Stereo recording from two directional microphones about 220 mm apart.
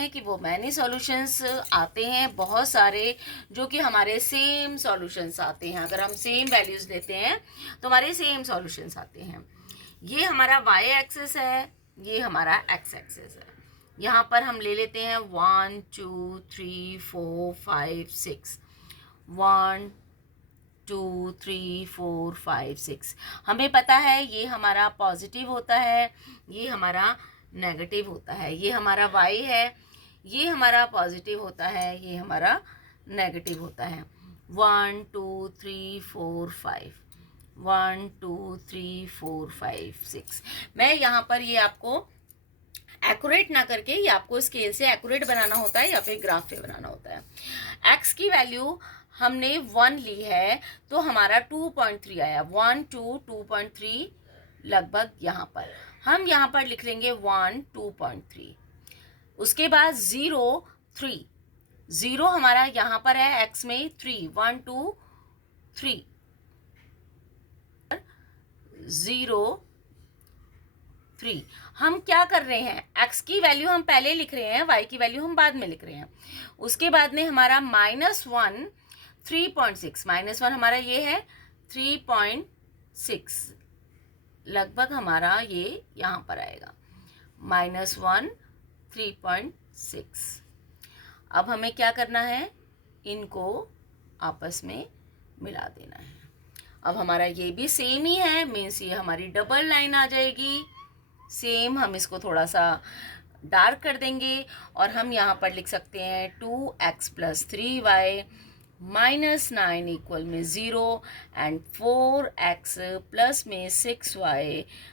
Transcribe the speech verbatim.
कि वो many solutions आते हैं बहुत सारे, जो कि हमारे सेम सॉल्यूशंस आते हैं। अगर हम सेम वैल्यूज़ लेते हैं तो हमारे सेम सॉल्यूशंस आते हैं। ये हमारा वाई एक्सेस है, ये हमारा एक्स एक्सेस है। यहाँ पर हम ले लेते हैं one two three four five six, one two three four five six. हमें पता है ये हमारा पॉजिटिव होता है, ये हमारा नेगेटिव होता है। ये हमारा वाई है, ये हमारा पॉजिटिव होता है, ये हमारा नेगेटिव होता है। One two three four five, one two three four five six. मैं यहाँ पर ये आपको एक्यूरेट ना करके, ये आपको स्केल से एक्यूरेट बनाना होता है या फिर ग्राफ पे बनाना होता है। एक्स की वैल्यू हमने वन ली है तो हमारा टू पॉइंट थ्री आया, one two two point three लगभग। यहाँ पर हम यहाँ पर लिख लेंगे वन टू पॉइंट थ्री। उसके बाद ज़ीरो थ्री, ज़ीरो हमारा यहाँ पर है एक्स में three, one two three, zero three. हम क्या कर रहे हैं, एक्स की वैल्यू हम पहले लिख रहे हैं, वाई की वैल्यू हम बाद में लिख रहे हैं। उसके बाद में हमारा minus one three point six, minus one हमारा ये है थ्री पॉइंट सिक्स लगभग हमारा ये यहाँ पर आएगा, minus one three point six. अब हमें क्या करना है, इनको आपस में मिला देना है। अब हमारा ये भी सेम ही है, मीन्स ये हमारी डबल लाइन आ जाएगी। सेम हम इसको थोड़ा सा डार्क कर देंगे और हम यहाँ पर लिख सकते हैं to x plus three Y minus nine equal में zero and four x plus में सिक्स वाई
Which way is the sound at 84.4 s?
20° left (ahead or behind).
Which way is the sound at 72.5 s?
40° left (ahead or behind).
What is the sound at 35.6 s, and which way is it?
A woman's voice, 35° left (ahead or behind).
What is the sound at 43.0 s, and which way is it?
A woman's voice, 55° left (ahead or behind).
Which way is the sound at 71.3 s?
20° left (ahead or behind).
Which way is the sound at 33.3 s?
40° left (ahead or behind).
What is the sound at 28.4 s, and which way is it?
Speech, 20° left (ahead or behind).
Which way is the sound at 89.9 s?
20° left (ahead or behind).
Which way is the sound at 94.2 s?
40° left (ahead or behind).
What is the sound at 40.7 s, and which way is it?
A woman's voice, 55° left (ahead or behind).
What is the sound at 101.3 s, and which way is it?
A woman's voice, 40° left (ahead or behind).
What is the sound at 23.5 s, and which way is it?
A woman's voice, 35° left (ahead or behind).